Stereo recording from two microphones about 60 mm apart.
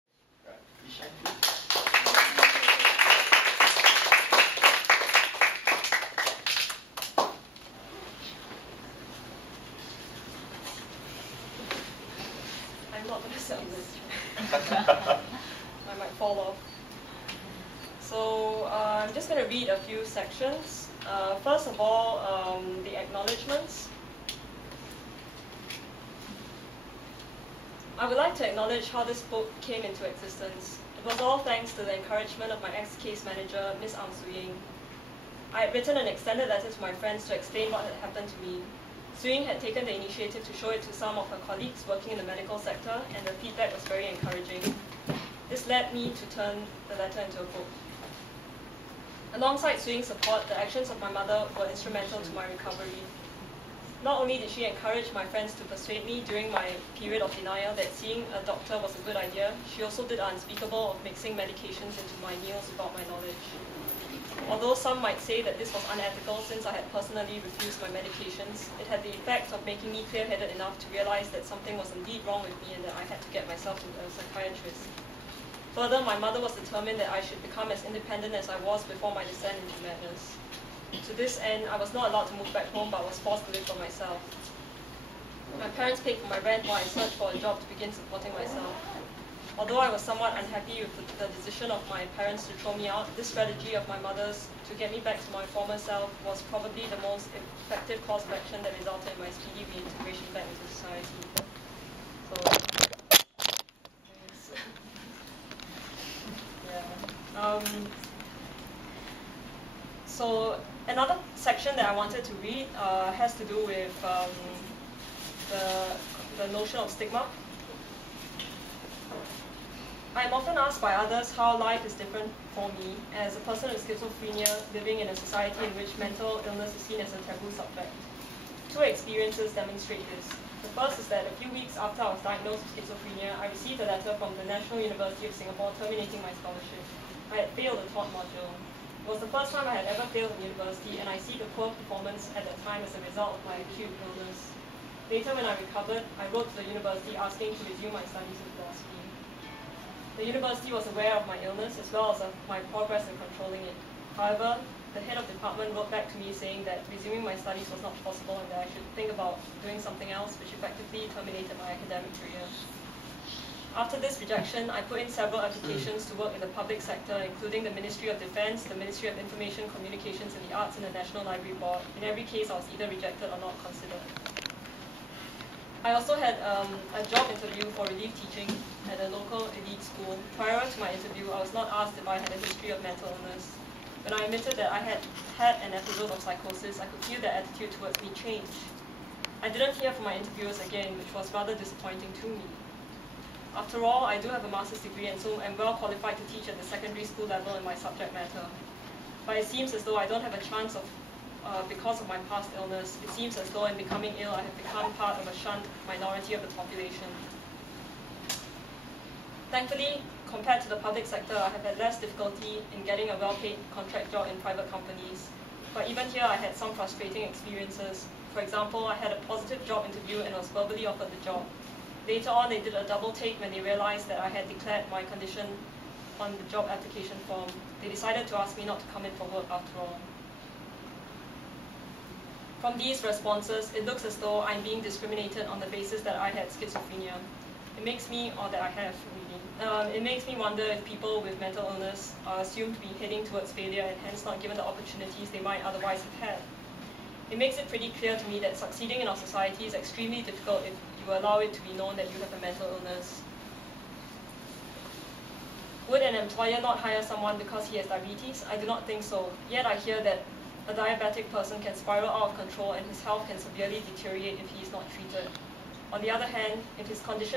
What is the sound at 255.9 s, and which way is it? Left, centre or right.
A woman's voice, centre.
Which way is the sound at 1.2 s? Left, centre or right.
Left.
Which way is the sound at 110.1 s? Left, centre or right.
Centre.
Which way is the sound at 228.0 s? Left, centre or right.
Centre.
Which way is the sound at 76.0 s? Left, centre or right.
Centre.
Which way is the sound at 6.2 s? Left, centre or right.
Left.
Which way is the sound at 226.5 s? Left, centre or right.
Centre.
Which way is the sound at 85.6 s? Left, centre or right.
Centre.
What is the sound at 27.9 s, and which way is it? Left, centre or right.
A woman's voice, centre.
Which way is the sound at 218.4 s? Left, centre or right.
Centre.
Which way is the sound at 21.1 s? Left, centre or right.
Centre.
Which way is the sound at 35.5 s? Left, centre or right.
Centre.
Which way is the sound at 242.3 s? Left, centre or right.
Centre.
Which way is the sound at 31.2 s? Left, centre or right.
Centre.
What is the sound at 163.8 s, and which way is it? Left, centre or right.
Speech, centre.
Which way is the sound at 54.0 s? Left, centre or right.
Centre.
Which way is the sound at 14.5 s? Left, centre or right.
Centre.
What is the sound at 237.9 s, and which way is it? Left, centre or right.
Speech, centre.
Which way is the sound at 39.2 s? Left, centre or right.
Centre.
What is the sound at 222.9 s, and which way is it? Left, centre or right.
Speech, centre.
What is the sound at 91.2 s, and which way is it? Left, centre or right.
Speech, centre.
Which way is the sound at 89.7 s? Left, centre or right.
Centre.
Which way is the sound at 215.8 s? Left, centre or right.
Centre.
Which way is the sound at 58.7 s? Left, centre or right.
Centre.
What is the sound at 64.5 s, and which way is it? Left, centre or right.
Speech, centre.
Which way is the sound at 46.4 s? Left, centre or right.
Centre.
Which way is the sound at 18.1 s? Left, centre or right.
Centre.